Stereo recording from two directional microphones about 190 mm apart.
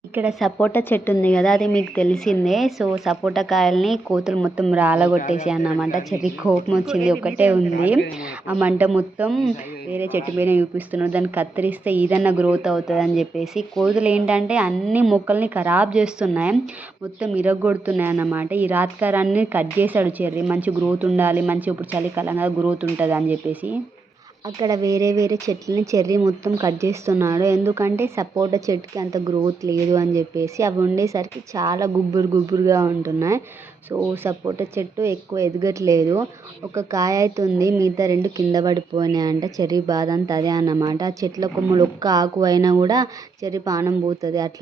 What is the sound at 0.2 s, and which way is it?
A woman's voice, centre (ahead or behind).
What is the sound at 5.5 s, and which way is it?
A woman's voice, 5° right (ahead or behind).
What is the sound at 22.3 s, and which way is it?
A woman's voice, 10° right (ahead or behind).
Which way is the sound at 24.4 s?
20° right (ahead or behind).